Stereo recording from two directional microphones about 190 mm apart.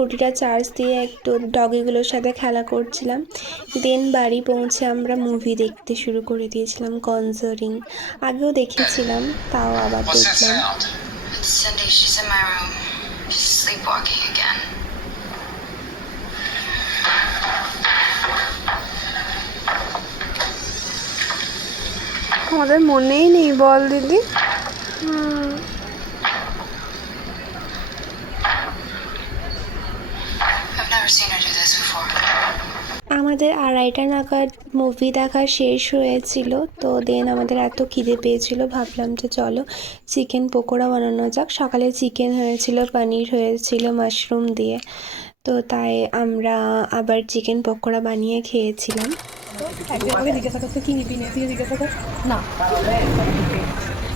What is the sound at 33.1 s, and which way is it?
Speech, 40° right (ahead or behind).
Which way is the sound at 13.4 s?
20° left (ahead or behind).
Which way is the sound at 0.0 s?
35° right (ahead or behind).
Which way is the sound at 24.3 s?
20° left (ahead or behind).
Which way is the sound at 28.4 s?
20° left (ahead or behind).